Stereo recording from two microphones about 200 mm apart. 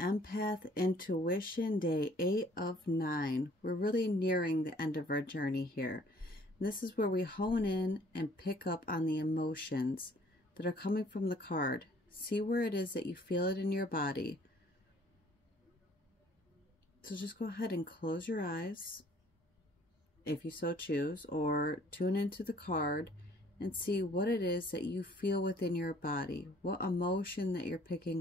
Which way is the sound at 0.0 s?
45° left (ahead or behind).